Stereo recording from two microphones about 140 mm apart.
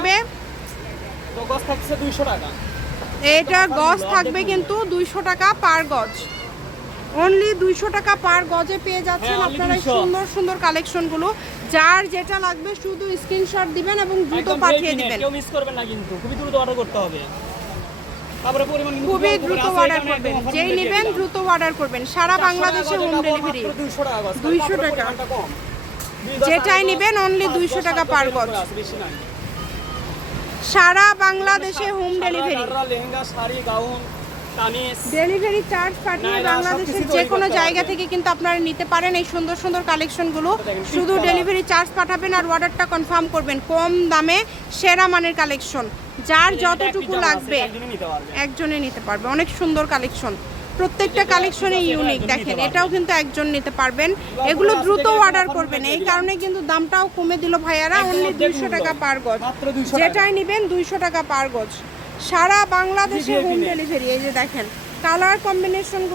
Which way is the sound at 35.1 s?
10° left (ahead or behind).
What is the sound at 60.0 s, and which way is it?
Speech, 15° right (ahead or behind).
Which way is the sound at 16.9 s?
55° left (ahead or behind).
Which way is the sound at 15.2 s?
40° left (ahead or behind).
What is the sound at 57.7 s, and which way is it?
Speech, 5° right (ahead or behind).